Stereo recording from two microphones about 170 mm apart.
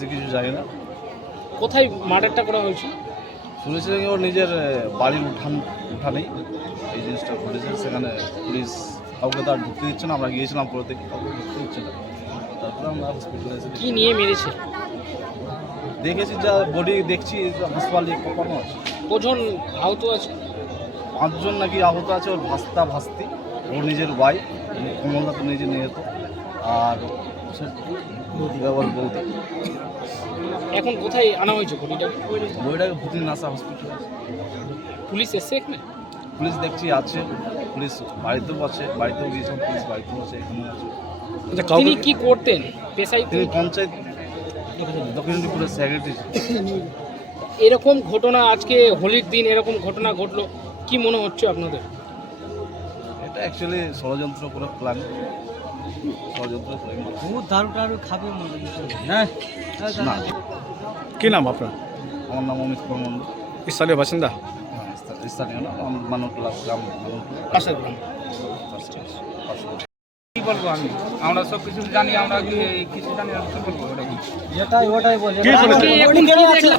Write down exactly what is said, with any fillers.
কিছু জানি না। কোথায় মার্ডারটা করা হয়েছে? শুনেছিলেন ওর নিজের বাড়ির উঠান উঠানেই এই জিনিসটা ঘটেছে। সেখানে পুলিশ কাউকে তার ঢুকতে দিচ্ছে না। আমরা গিয়েছিলাম পরে থেকে কাউকে ঢুকতে দিচ্ছে না। তারপরে আমরা হসপিটালে এসে কী নিয়ে মেরেছে দেখেছি, যা বডি দেখছি হাসপাতালে কখনো আছে। কজন আহত আছে? পাঁচজন নাকি আহত আছে। ওর ভাস্তা ভাস্তি, ওর নিজের ওয়াইফ কমলদা তো নিজে নিহত, আর ওর বৌদি। এখন কোথায় আনা হয়েছে বডিটা? বডিটাকে ভূতনি নাসা হসপিটাল। পুলিশ এসছে এখানে? পুলিশ দেখছি আছে, পুলিশ বাড়িতেও আছে, বাড়িতেও গিয়েছেন পুলিশ, বাড়িতেও আছে, এখানেও আছে। তিনি কি করতেন পেশায়? তিনি পঞ্চায়েত দক্ষিণ দিনাজপুরের সেক্রেটারি। এরকম ঘটনা আজকে হোলির দিন এরকম ঘটনা ঘটলো, কি মনে হচ্ছে আপনাদের? এটা অ্যাকচুয়ালি ষড়যন্ত্র করে প্ল্যান, ষড়যন্ত্র করে বহুত দারু টারু খাবে মনে হচ্ছে। হ্যাঁ না। কি নাম আপনার? আমার নাম অমিত কুমার মন্ডল। স্থানীয় বাসিন্দা? হ্যাঁ স্থানীয় না, মানবটোলা গ্রাম। পাশের গ্রাম। কি বলবো আমি, আমরা সব কিছু জানি, আমরা কিছু জানি না, কি বলবো? ওটাই ওটাই বলে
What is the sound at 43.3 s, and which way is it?
Speech, 20° left (ahead or behind).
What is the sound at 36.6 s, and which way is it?
A man's voice, 20° left (ahead or behind).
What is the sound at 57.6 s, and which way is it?
A man's voice, 40° right (ahead or behind).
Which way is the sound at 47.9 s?
40° left (ahead or behind).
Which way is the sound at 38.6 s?
20° left (ahead or behind).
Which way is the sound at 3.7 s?
20° left (ahead or behind).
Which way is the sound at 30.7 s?
40° left (ahead or behind).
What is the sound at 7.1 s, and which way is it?
A man's voice, 20° left (ahead or behind).